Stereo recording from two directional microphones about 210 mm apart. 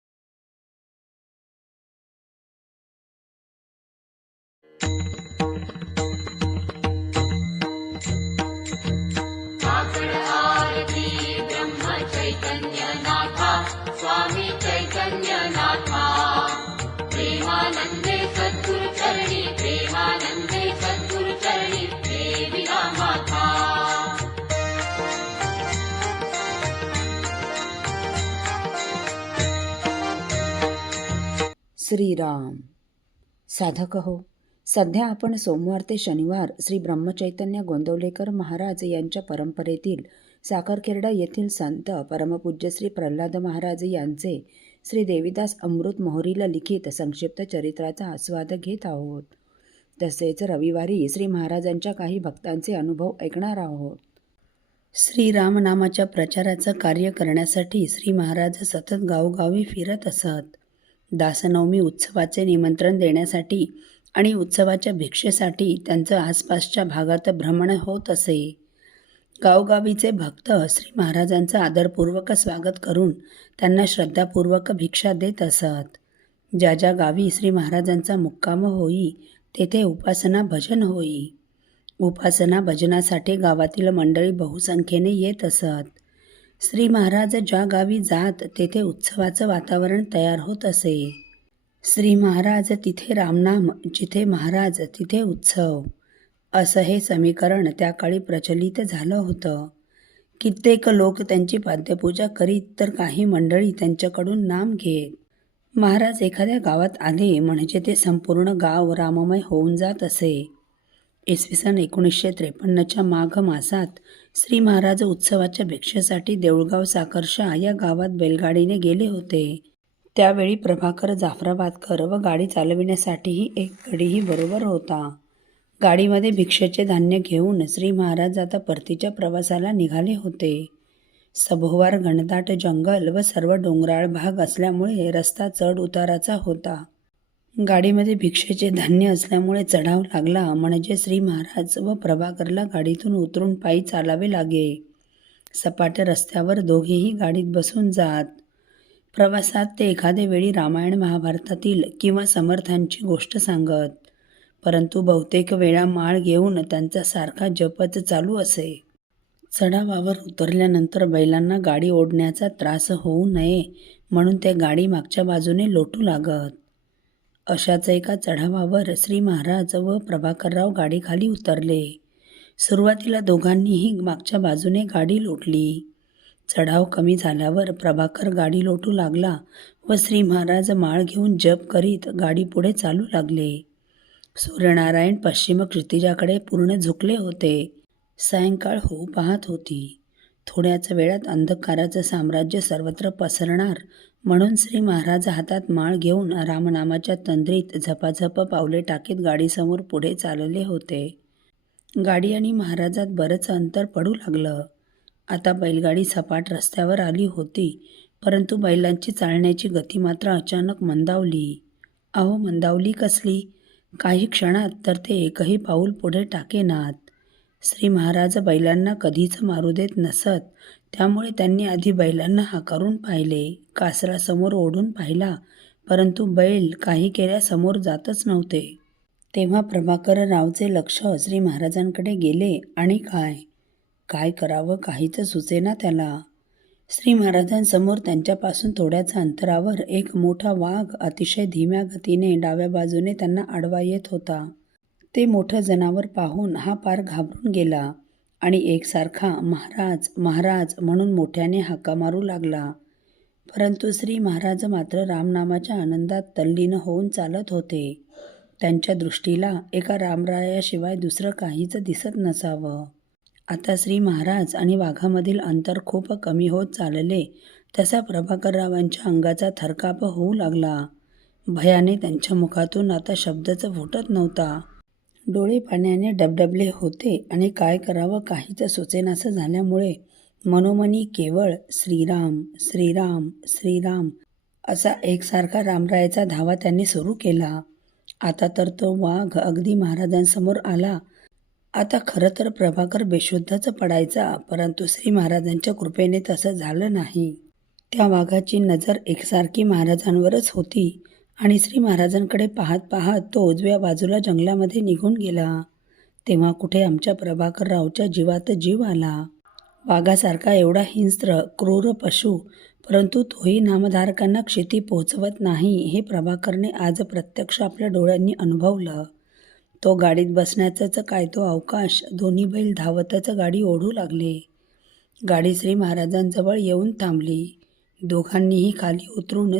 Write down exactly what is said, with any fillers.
स्वामी चैतन्यनाथा प्रेमानंदे सद्गुरु चरणी प्रेमानंदे सद्गुरु चरणी देविना माता श्रीराम. साधक हो, सध्या आपण सोमवार ते शनिवार श्री ब्रह्मचैतन्य गोंदवलेकर महाराज यांच्या परंपरेतील साखरखेर्डा येथील संत परमपूज्य श्री प्रल्हाद महाराज यांचे श्री देवीदास अमृत मोहरीला लिखित संक्षिप्त चरित्राचा आस्वाद घेत आहोत. तसेच रविवारी श्री महाराजांच्या काही भक्तांचे अनुभव ऐकणार आहोत. श्रीराम नामाच्या प्रचाराचं कार्य करण्यासाठी श्री महाराज सतत गावोगावी फिरत असत. दासनवमी उत्सवाचे निमंत्रण देण्यासाठी आणि उत्सवाच्या भिक्षेसाठी त्यांचं आसपासच्या भागात भ्रमण होत असे. गावगावीचे भक्त श्री महाराजांचं आदरपूर्वक स्वागत करून त्यांना श्रद्धापूर्वक भिक्षा देत असत. ज्या ज्या गावी श्री महाराजांचा मुक्काम होई तेथे उपासना भजन होई. उपासना भजनासाठी गावातील मंडळी बहुसंख्येने येत असत. श्री महाराज ज्या गावी जात तेथे उत्सवाचं वातावरण तयार होत असे. श्री महाराज तिथे रामनाम, जिथे महाराज तिथे उत्सव, असं हे समीकरण त्या काळी प्रचलित झालं होतं. कित्येक लोक त्यांची पाद्यपूजा करीत तर काही मंडळी त्यांच्याकडून नाम घेत. महाराज एखाद्या गावात आले म्हणजे ते संपूर्ण गाव राममय होऊन जात असे. इसवी सन एकोणीसशे त्रेपन्नच्या माघ मासात श्री महाराज उत्सवाच्या भिक्षेसाठी देऊळगाव साखरशा या गावात बैलगाडीने गेले होते. त्यावेळी प्रभाकर जाफराबादकर व गाडी चालविण्यासाठीही एक गडीही बरोबर होता. गाडीमध्ये भिक्षेचे धान्य घेऊन श्री महाराज आता परतीच्या प्रवासाला निघाले होते. सभोवार घनदाट जंगल व सर्व डोंगराळ भाग असल्यामुळे रस्ता चढ उताराचा होता. गाडीमध्ये भिक्षेचे धान्य असल्यामुळे चढाव लागला म्हणजे श्री महाराज व प्रभाकरला गाडीतून उतरून पायी चालावे लागे. सपाट रस्त्यावर दोघेही गाडीत बसून जात. प्रवासात ते एखादे वेळी रामायण महाभारतातील किंवा समर्थांची गोष्ट सांगत, परंतु बहुतेक वेळा माळ घेऊन त्यांचा सारखा जपच चालू असे. चढावावर उतरल्यानंतर बैलांना गाडी ओढण्याचा त्रास होऊ नये म्हणून ते गाडी मागच्या बाजूने लोटू लागत. अशाच एका चढावावर श्री महाराज व प्रभाकरराव गाडीखाली उतरले. सुरुवातीला दोघांनीही मागच्या बाजूने गाडी लोटली. चढाव कमी झाल्यावर प्रभाकर गाडी लोटू लागला व श्री महाराज माळ घेऊन जप करीत गाडी पुढे चालू लागले. सूर्यनारायण पश्चिम क्षितिजाकडे पूर्ण झुकले होते. सायंकाळ होऊ पाहत होती. थोड्याच वेळात अंधकाराचं साम्राज्य सर्वत्र पसरणार म्हणून श्री महाराज हातात माळ घेऊन रामनामाच्या तंद्रीत झपाझप पावले टाकीत गाडीसमोर पुढे चालले होते. गाडी आणि महाराजात बरंच अंतर पडू लागलं. आता बैलगाडी सपाट रस्त्यावर आली होती, परंतु बैलांची चालण्याची गती मात्र अचानक मंदावली. अहो मंदावली कसली? काही क्षणात तर ते एकही पाऊल पुढे टाकेनात. श्री महाराज बैलांना कधीच मारू देत नसत, त्यामुळे त्यांनी आधी बैलांना हाकारून पाहिले. कासरा समोर ओढून पाहिला, परंतु बैल काही केल्या समोर जातच नव्हते. तेव्हा प्रभाकररावचे लक्ष श्री महाराजांकडे गेले आणि काय काय करावं काहीच सुचेना त्याला. श्री महाराजांसमोर त्यांच्यापासून थोड्याच अंतरावर एक मोठा वाघ अतिशय धीम्या गतीने डाव्या बाजूने त्यांना आडवा येत होता. ते मोठं जनावर पाहून हा पार घाबरून गेला आणि एकसारखा महाराज महाराज म्हणून मोठ्याने हाका मारू लागला. परंतु श्री महाराज मात्र रामनामाच्या आनंदात तल्लीन होऊन चालत होते. त्यांच्या दृष्टीला एका रामरायाशिवाय दुसरं काहीच दिसत नसावं. आता श्री महाराज आणि वाघामधील अंतर खूप कमी होत चालले तसा प्रभाकररावांच्या अंगाचा थरकाप होऊ लागला. भयाने त्यांच्या मुखातून आता शब्दच फुटत नव्हता. डोळे पाण्याने डबडबले होते आणि काय करावं काहीच सुचेनासं झाल्यामुळे मनोमनी केवळ श्रीराम श्रीराम श्रीराम असा एकसारखा रामरायाचा धावा त्यांनी सुरू केला. आता तर तो वाघ अगदी महाराजांसमोर आला. आता खरं तर प्रभाकर बेशुद्धच पडायचा, परंतु श्री महाराजांच्या कृपेने तसं झालं नाही. त्या वाघाची नजर एकसारखी महाराजांवरच होती आणि श्री महाराजांकडे पाहत पाहत तो उजव्या बाजूला जंगलामध्ये निघून गेला. तेव्हा कुठे आमच्या प्रभाकररावच्या जीवात जीव आला. वाघासारखा एवढा हिंस्त्र क्रूर पशु, परंतु तोही नामधारकांना क्षिती पोहोचवत नाही हे प्रभाकरने आज प्रत्यक्ष आपल्या डोळ्यांनी अनुभवलं. तो गाडीत बसण्याचाच काय तो अवकाश. दोन्ही बैल धावतच गाडी ओढू लागले. गाडी श्री महाराजांजवळ येऊन थांबली. दोघांनीही खाली उतरून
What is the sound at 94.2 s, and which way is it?
Speech, 40° right (ahead or behind).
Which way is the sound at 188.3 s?
40° right (ahead or behind).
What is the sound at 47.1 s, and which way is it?
Speech, 30° right (ahead or behind).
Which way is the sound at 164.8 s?
45° right (ahead or behind).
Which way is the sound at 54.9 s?
40° right (ahead or behind).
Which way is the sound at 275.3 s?
35° right (ahead or behind).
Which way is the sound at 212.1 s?
45° right (ahead or behind).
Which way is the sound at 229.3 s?
35° right (ahead or behind).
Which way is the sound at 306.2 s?
40° right (ahead or behind).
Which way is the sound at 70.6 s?
40° right (ahead or behind).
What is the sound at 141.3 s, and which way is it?
A woman's voice, 40° right (ahead or behind).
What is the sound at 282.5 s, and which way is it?
Speech, 35° right (ahead or behind).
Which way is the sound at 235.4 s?
35° right (ahead or behind).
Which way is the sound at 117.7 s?
50° right (ahead or behind).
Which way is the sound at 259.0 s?
35° right (ahead or behind).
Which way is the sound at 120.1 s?
30° right (ahead or behind).